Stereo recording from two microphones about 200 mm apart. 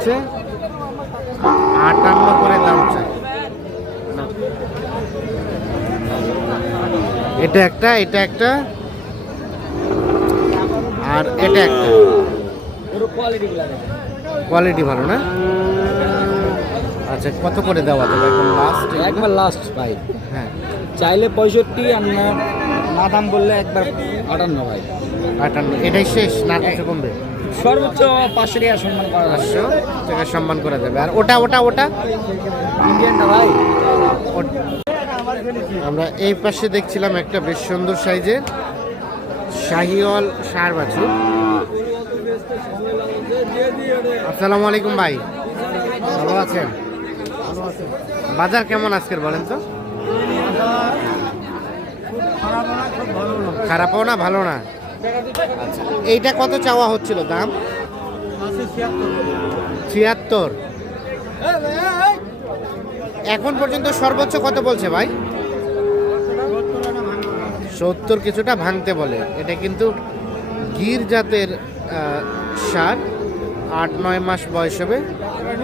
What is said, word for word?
আটান্ন করে দাম চাই। এটা একটা, এটা একটা, আর এটা একটা। কোয়ালিটি ভালো না? আচ্ছা, কত করে দেওয়া যাবে একদম লাস্ট? একবার লাস্ট ভাই। হ্যাঁ, চাইলে পঁয়ষট্টি, আর না না দাম বললে একবার আটান্ন ভাই। আটান্ন এটাই শেষ, না কিছু কমবে? সর্বোচ্চ পাঁচশো টাকা সম্মান করা যাবে। পাঁচশো টাকা সম্মান করা যাবে। আর ওটা ওটা ওটা ইন্ডিয়ানটা ভাই। আমরা এই পাশে দেখছিলাম একটা বেশ সুন্দর সাইজের শাহিওয়াল ষাঁড় বাছুর। আসসালামু আলাইকুম ভাই, ভালো আছেন? বাজার কেমন আজকের বলেন তো? খারাপও না ভালো না। আচ্ছা, এইটা কত চাওয়া হচ্ছিল দাম? ছিয়াত্তর। এখন পর্যন্ত সর্বোচ্চ কত বলছে ভাই? সত্তর কিছুটা ভাঙতে বলে। এটা কিন্তু গির জাতের ষাঁড়, আট নয় মাস বয়স হবে।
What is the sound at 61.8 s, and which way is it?
Speech, 40° left (ahead or behind).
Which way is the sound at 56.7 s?
Centre (ahead or behind).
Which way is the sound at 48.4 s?
5° left (ahead or behind).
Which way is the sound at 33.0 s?
20° right (ahead or behind).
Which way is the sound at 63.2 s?
Centre (ahead or behind).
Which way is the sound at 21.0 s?
25° left (ahead or behind).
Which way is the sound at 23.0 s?
40° left (ahead or behind).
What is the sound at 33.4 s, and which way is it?
Speech, 35° right (ahead or behind).